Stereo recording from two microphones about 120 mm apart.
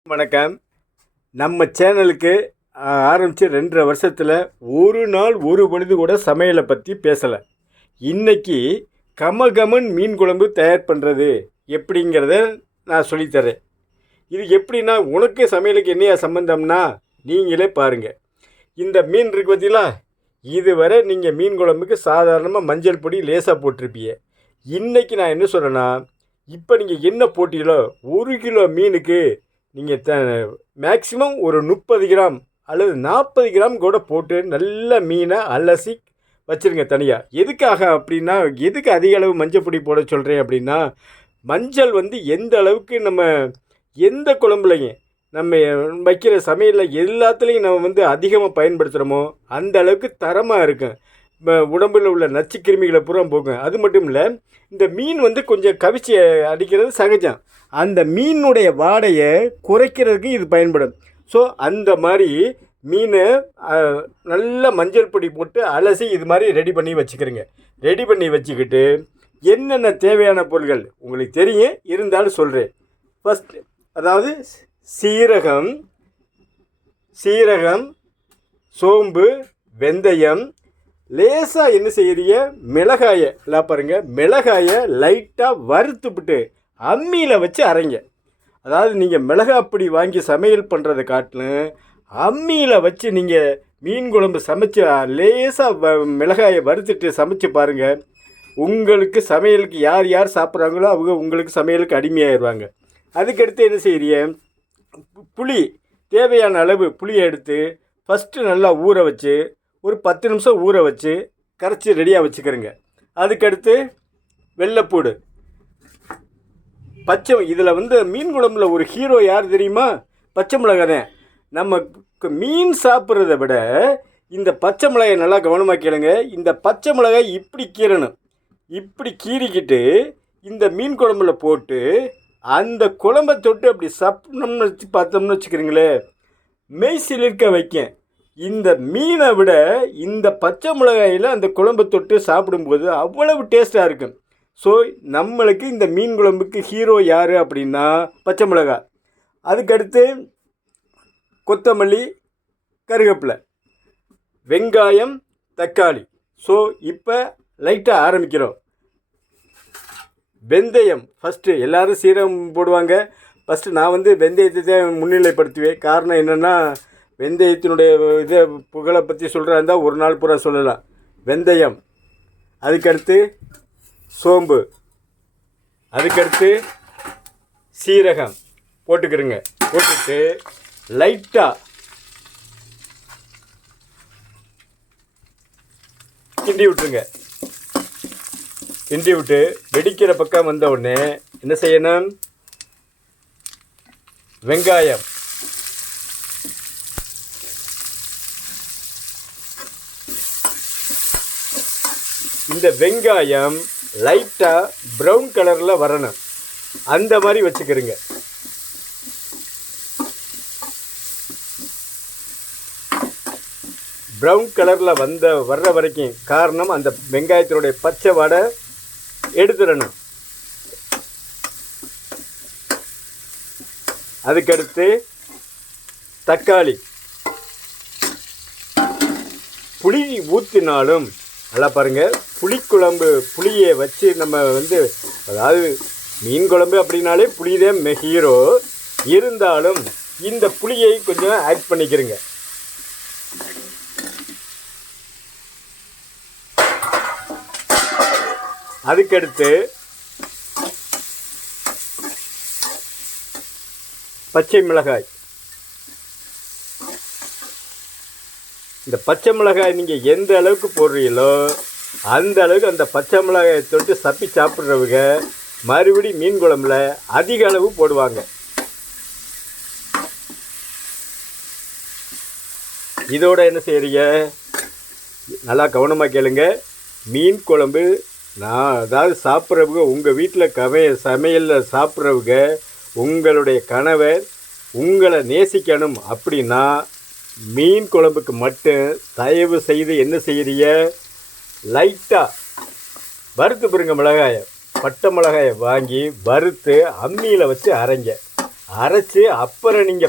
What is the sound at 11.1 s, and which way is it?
Speech, 45° right (ahead or behind).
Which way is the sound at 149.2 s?
25° left (ahead or behind).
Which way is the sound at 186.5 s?
Centre (ahead or behind).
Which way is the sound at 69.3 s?
15° left (ahead or behind).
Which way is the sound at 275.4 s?
5° left (ahead or behind).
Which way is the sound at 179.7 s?
10° right (ahead or behind).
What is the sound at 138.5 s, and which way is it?
Speech, 20° left (ahead or behind).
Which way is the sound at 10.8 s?
30° right (ahead or behind).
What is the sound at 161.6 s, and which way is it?
Speech, 15° left (ahead or behind).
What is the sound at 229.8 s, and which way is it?
Frying, 10° left (ahead or behind).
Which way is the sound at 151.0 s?
25° left (ahead or behind).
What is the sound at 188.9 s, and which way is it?
Speech, 10° right (ahead or behind).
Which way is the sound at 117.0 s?
5° left (ahead or behind).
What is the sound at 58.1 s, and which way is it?
Speech, 25° right (ahead or behind).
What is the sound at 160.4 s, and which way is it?
Speech, 5° left (ahead or behind).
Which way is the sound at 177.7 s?
Centre (ahead or behind).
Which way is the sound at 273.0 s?
Centre (ahead or behind).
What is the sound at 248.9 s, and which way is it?
Speech, 5° left (ahead or behind).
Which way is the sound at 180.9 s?
5° left (ahead or behind).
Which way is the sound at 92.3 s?
15° left (ahead or behind).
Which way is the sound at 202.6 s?
5° left (ahead or behind).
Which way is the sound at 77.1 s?
Centre (ahead or behind).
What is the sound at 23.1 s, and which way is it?
Speech, 5° left (ahead or behind).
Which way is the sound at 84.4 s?
20° left (ahead or behind).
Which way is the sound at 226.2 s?
5° left (ahead or behind).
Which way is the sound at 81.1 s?
25° left (ahead or behind).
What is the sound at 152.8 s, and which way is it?
Speech, 20° left (ahead or behind).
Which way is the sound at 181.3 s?
10° left (ahead or behind).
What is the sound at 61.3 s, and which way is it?
A man's voice, 5° right (ahead or behind).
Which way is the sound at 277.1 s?
Centre (ahead or behind).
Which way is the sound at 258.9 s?
5° left (ahead or behind).